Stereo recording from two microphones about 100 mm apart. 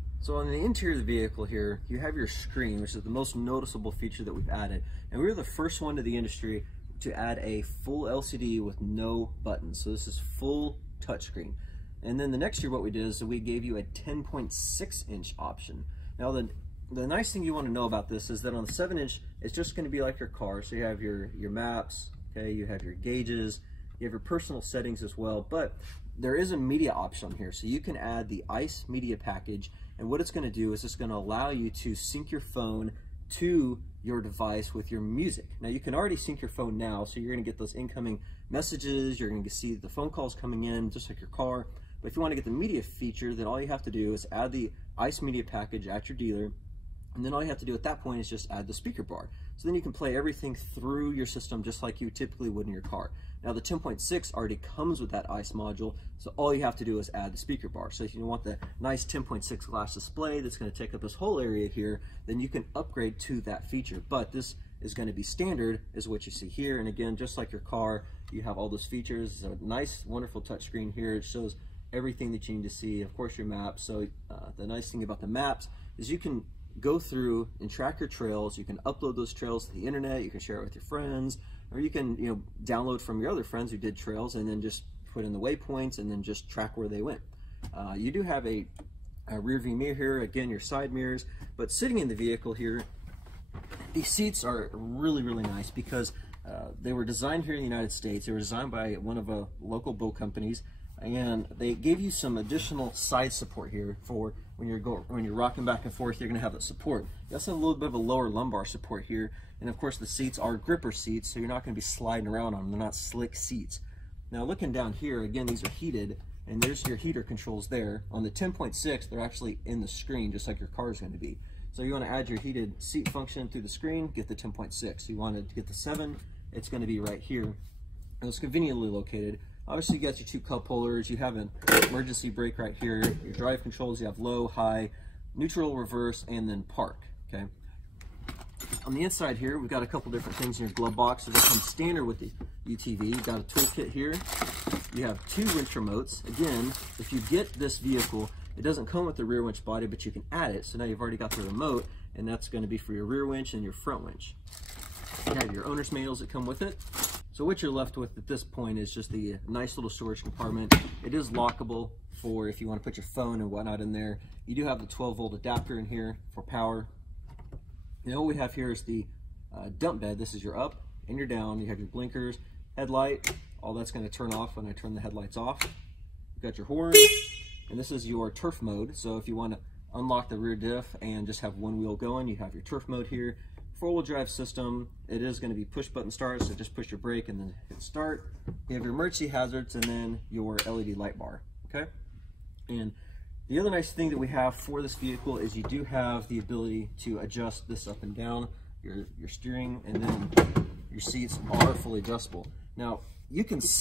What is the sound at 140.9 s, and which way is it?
Speech, 30° right (ahead or behind).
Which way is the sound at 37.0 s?
15° left (ahead or behind).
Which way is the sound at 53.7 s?
20° right (ahead or behind).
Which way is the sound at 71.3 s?
15° left (ahead or behind).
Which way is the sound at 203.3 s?
35° right (ahead or behind).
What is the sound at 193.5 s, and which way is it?
Speech, 20° right (ahead or behind).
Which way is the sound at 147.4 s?
35° right (ahead or behind).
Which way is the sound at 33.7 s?
35° right (ahead or behind).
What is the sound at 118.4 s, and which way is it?
Speech, 40° right (ahead or behind).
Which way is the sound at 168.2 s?
20° right (ahead or behind).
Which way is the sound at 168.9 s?
35° right (ahead or behind).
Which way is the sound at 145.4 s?
20° right (ahead or behind).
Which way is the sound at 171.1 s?
15° right (ahead or behind).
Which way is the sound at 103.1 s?
30° right (ahead or behind).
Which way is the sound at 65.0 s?
40° right (ahead or behind).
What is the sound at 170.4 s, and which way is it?
Speech, 25° right (ahead or behind).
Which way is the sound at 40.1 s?
30° right (ahead or behind).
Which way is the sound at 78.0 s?
30° right (ahead or behind).